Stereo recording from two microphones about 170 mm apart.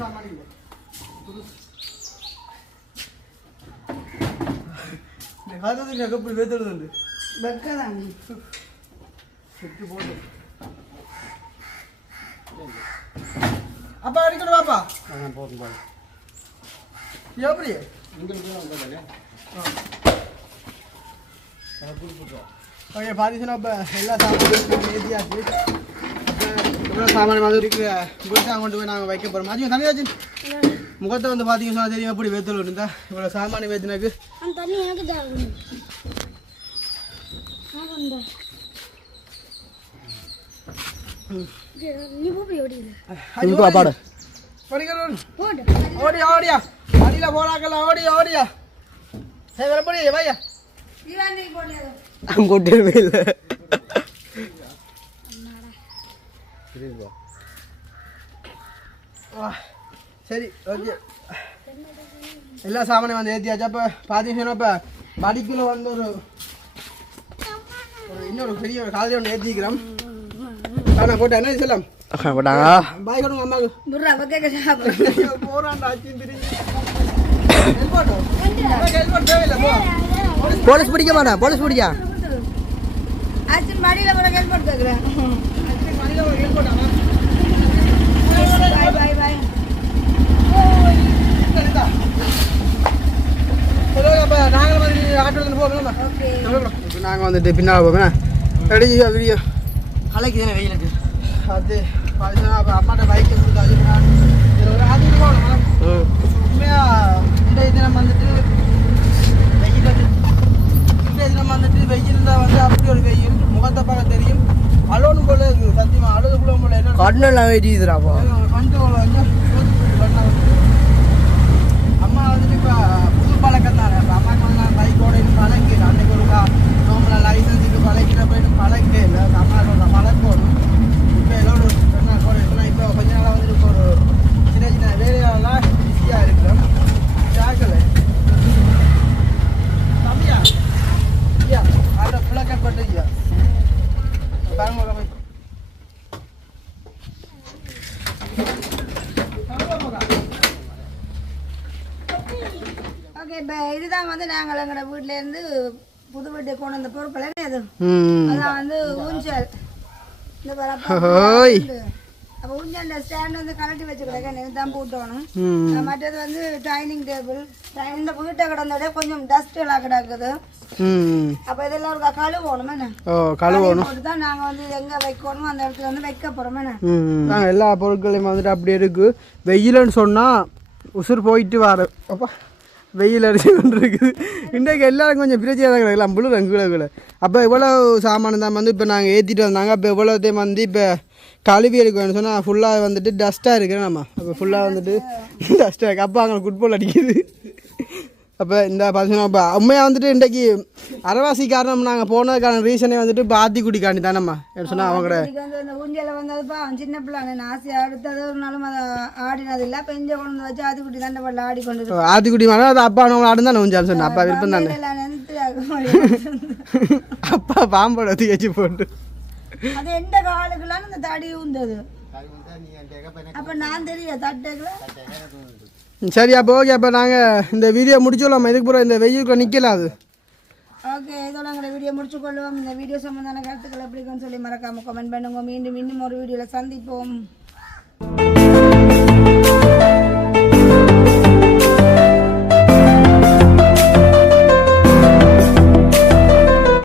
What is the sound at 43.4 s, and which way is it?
Speech, 25° left (ahead or behind).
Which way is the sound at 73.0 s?
35° left (ahead or behind).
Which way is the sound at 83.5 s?
50° left (ahead or behind).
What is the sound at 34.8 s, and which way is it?
Speech, 40° right (ahead or behind).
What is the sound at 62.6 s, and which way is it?
Speech, 10° right (ahead or behind).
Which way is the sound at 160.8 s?
5° right (ahead or behind).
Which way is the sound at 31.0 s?
5° left (ahead or behind).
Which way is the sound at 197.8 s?
10° left (ahead or behind).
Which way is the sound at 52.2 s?
10° left (ahead or behind).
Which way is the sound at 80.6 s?
5° right (ahead or behind).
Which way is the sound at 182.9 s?
15° left (ahead or behind).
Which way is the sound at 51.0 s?
50° left (ahead or behind).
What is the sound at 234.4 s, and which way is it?
A man's voice, 15° right (ahead or behind).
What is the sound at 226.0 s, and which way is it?
Speech, 5° left (ahead or behind).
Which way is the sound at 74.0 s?
55° left (ahead or behind).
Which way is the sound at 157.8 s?
5° right (ahead or behind).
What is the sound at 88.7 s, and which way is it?
Vehicle, 40° left (ahead or behind).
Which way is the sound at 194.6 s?
15° right (ahead or behind).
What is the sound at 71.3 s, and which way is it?
Speech, 30° left (ahead or behind).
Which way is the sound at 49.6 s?
5° right (ahead or behind).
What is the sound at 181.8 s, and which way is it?
Speech, 25° left (ahead or behind).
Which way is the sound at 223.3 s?
5° left (ahead or behind).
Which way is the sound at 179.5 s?
5° left (ahead or behind).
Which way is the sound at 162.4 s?
10° left (ahead or behind).